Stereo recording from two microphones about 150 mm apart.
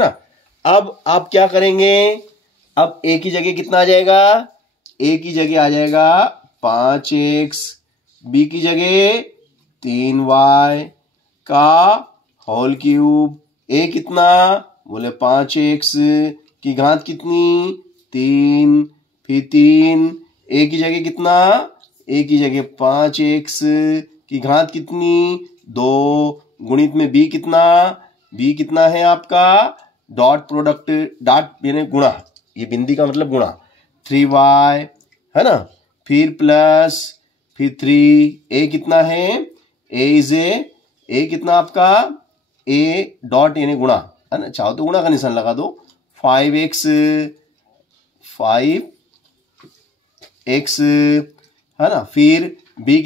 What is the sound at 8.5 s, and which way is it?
Speech, 40° left (ahead or behind).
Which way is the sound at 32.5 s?
55° left (ahead or behind).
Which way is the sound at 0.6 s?
40° left (ahead or behind).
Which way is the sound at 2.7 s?
35° left (ahead or behind).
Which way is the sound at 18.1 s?
40° left (ahead or behind).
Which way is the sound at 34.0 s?
35° left (ahead or behind).